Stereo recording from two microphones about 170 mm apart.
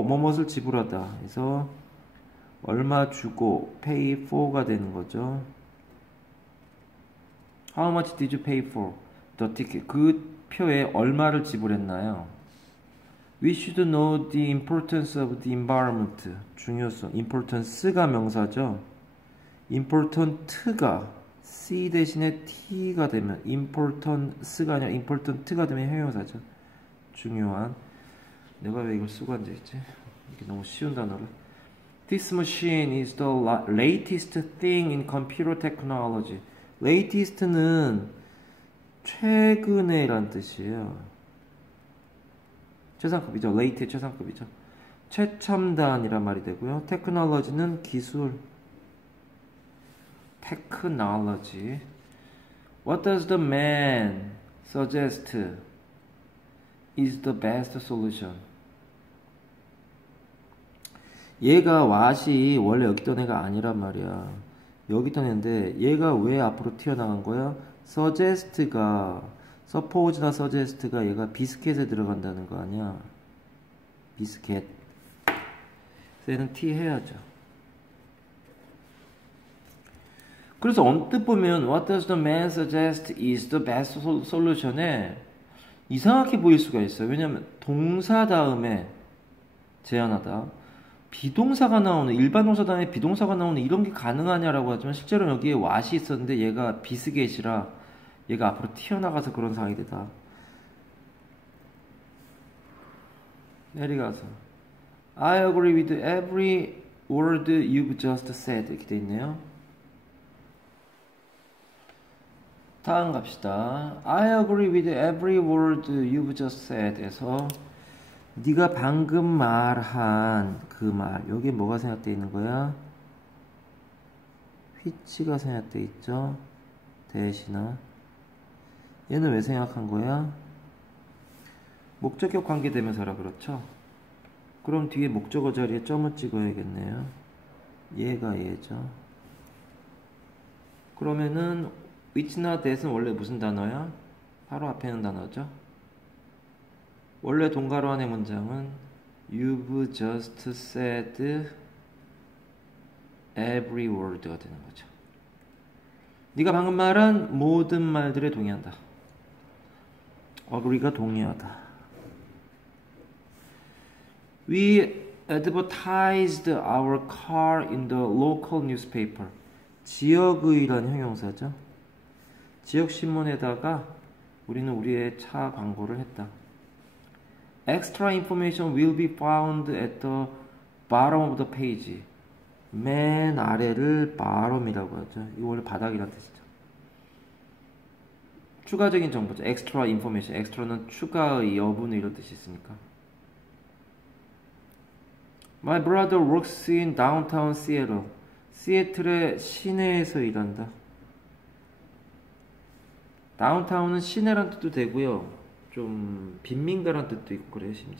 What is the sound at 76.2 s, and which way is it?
Speech, centre (ahead or behind).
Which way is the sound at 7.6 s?
10° left (ahead or behind).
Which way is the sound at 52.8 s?
10° left (ahead or behind).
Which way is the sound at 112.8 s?
5° left (ahead or behind).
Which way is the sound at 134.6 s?
10° left (ahead or behind).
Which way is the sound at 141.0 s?
10° right (ahead or behind).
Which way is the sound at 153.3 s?
5° left (ahead or behind).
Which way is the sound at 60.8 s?
15° left (ahead or behind).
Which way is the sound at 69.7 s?
20° left (ahead or behind).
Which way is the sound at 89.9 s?
10° left (ahead or behind).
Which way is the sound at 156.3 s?
Centre (ahead or behind).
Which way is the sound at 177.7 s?
10° left (ahead or behind).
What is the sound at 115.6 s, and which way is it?
Speech, 5° left (ahead or behind).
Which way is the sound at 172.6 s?
15° left (ahead or behind).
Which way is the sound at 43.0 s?
20° left (ahead or behind).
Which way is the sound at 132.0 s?
15° left (ahead or behind).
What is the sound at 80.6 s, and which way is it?
Speech, 10° left (ahead or behind).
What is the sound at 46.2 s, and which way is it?
Speech, 20° left (ahead or behind).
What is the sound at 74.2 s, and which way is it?
Speech, 20° left (ahead or behind).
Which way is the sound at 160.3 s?
10° left (ahead or behind).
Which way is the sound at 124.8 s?
20° left (ahead or behind).